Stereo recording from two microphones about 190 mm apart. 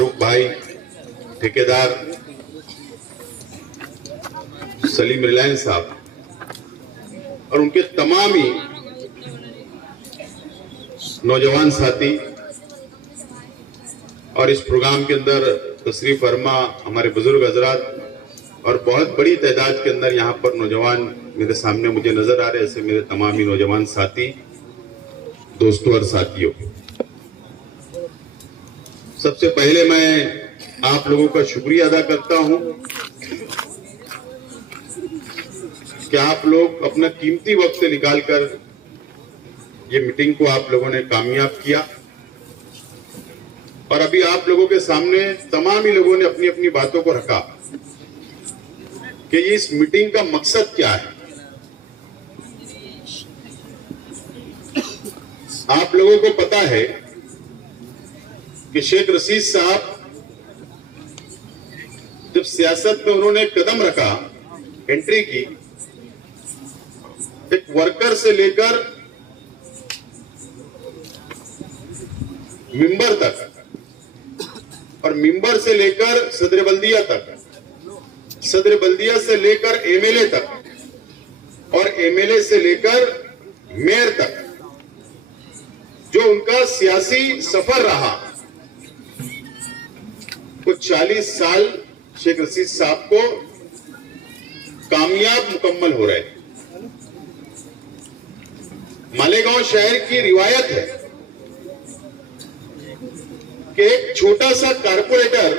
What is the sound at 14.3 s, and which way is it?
A man's voice, 60° left (ahead or behind).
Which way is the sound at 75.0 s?
60° left (ahead or behind).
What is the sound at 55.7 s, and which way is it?
Speech, 60° left (ahead or behind).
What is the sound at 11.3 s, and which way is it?
A man's voice, 55° left (ahead or behind).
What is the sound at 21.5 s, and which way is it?
A man's voice, 60° left (ahead or behind).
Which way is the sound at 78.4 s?
55° left (ahead or behind).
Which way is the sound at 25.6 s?
60° left (ahead or behind).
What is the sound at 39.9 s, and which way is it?
A man's voice, 60° left (ahead or behind).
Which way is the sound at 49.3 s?
60° left (ahead or behind).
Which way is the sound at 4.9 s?
60° left (ahead or behind).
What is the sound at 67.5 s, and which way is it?
A man's voice, 60° left (ahead or behind).